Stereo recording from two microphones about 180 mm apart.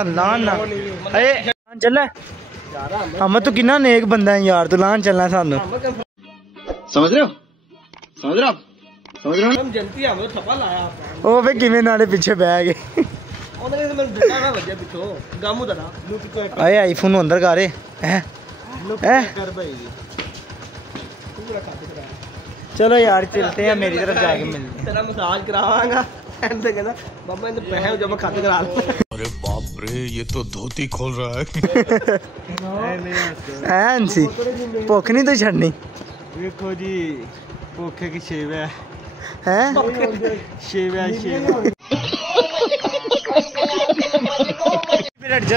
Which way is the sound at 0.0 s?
5° right (ahead or behind).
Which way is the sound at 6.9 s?
Centre (ahead or behind).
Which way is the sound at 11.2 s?
15° right (ahead or behind).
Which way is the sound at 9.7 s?
55° right (ahead or behind).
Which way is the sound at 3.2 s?
10° right (ahead or behind).